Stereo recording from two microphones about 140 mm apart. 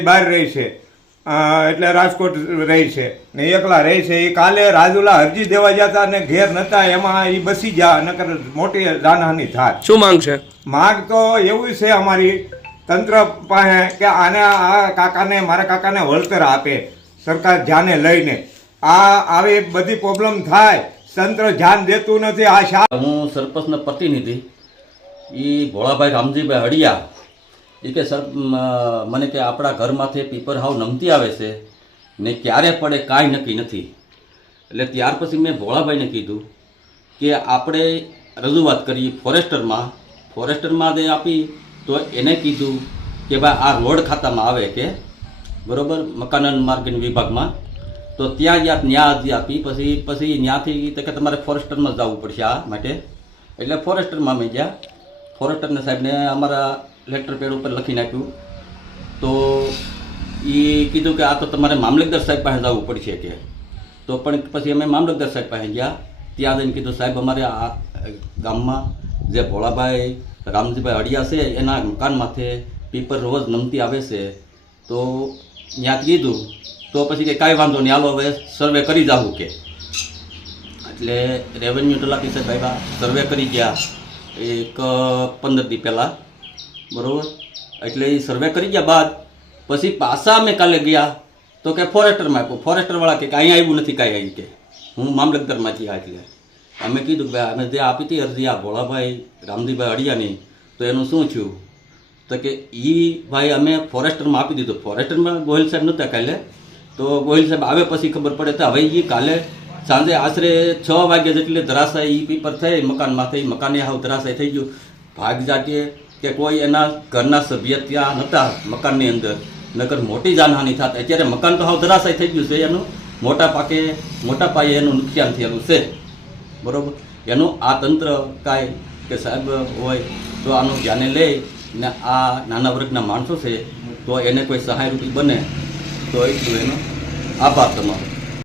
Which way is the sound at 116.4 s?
30° right (ahead or behind).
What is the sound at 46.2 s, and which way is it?
A man's voice, 25° right (ahead or behind).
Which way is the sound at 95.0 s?
25° right (ahead or behind).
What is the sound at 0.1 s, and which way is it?
A man's voice, 20° right (ahead or behind).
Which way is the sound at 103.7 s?
30° right (ahead or behind).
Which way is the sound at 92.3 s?
30° right (ahead or behind).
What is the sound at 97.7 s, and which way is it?
A man's voice, 30° right (ahead or behind).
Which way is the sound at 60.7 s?
25° right (ahead or behind).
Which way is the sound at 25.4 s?
25° right (ahead or behind).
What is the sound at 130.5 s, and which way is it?
A man's voice, 25° right (ahead or behind).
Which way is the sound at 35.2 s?
25° right (ahead or behind).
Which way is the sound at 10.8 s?
25° right (ahead or behind).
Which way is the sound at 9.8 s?
5° right (ahead or behind).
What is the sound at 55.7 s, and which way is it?
A man's voice, 30° right (ahead or behind).